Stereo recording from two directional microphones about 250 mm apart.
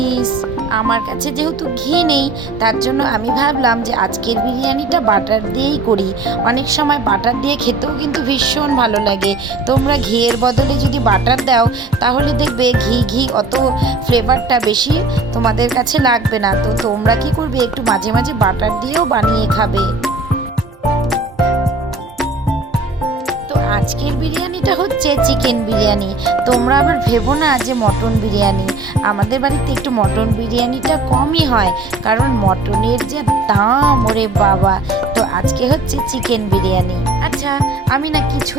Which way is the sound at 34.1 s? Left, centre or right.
Centre.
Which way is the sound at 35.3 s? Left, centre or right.
Centre.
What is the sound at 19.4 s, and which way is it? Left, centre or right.
Music, centre.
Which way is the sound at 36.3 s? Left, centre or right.
Centre.